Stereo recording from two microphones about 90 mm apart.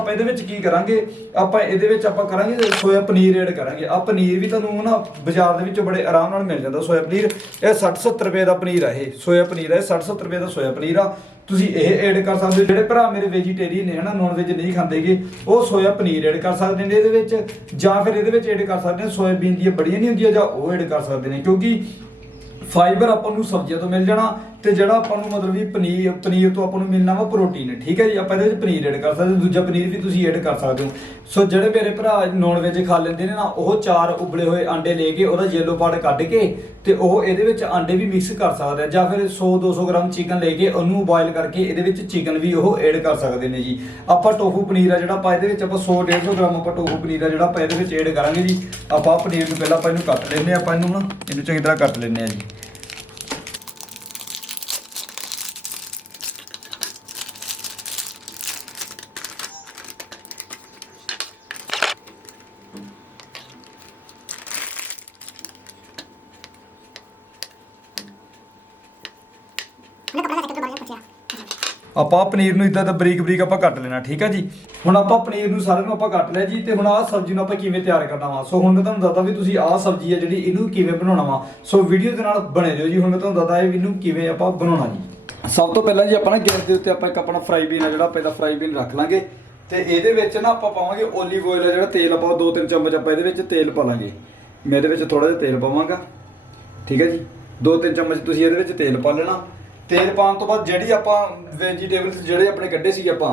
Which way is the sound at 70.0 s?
Centre (ahead or behind).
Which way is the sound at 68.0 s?
Centre (ahead or behind).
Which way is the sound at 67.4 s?
5° right (ahead or behind).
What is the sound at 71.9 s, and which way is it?
A man's voice, centre (ahead or behind).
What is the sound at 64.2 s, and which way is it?
Crushing, 15° left (ahead or behind).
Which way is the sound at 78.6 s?
20° right (ahead or behind).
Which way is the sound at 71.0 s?
10° right (ahead or behind).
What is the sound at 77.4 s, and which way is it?
A man's voice, 10° right (ahead or behind).